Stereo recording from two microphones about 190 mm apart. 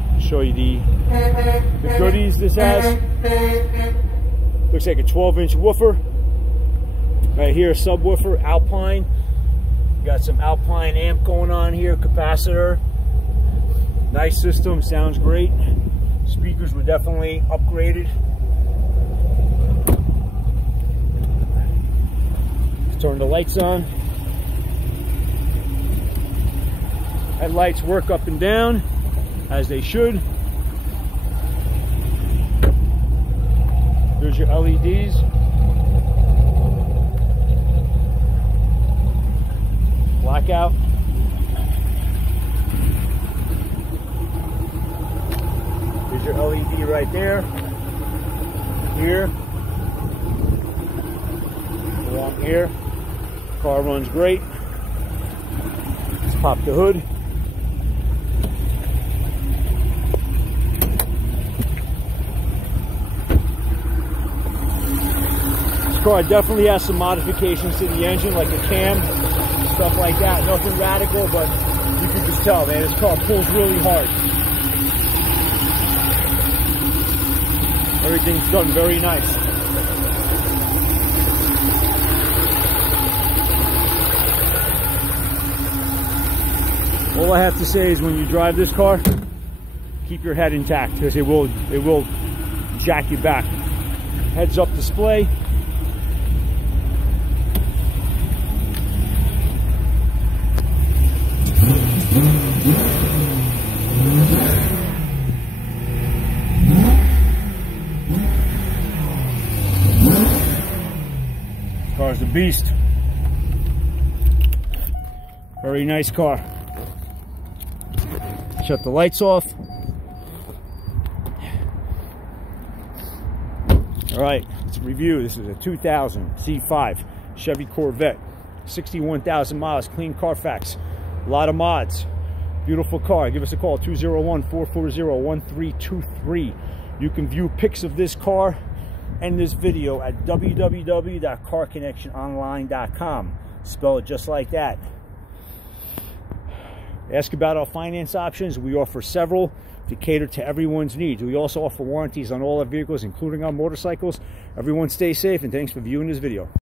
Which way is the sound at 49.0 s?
15° left (ahead or behind).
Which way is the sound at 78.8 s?
10° left (ahead or behind).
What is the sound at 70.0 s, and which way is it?
Speech, 10° left (ahead or behind).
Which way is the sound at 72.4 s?
15° left (ahead or behind).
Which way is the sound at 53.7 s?
5° left (ahead or behind).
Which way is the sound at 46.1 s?
15° left (ahead or behind).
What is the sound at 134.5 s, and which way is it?
Speech, 5° left (ahead or behind).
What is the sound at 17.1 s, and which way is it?
Speech, centre (ahead or behind).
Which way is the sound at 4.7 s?
Centre (ahead or behind).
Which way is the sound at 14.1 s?
5° right (ahead or behind).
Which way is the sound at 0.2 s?
5° right (ahead or behind).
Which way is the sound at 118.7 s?
5° right (ahead or behind).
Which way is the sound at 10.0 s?
Centre (ahead or behind).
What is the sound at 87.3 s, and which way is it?
Speech, 20° right (ahead or behind).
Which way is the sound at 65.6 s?
5° right (ahead or behind).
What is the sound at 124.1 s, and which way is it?
Speech, centre (ahead or behind).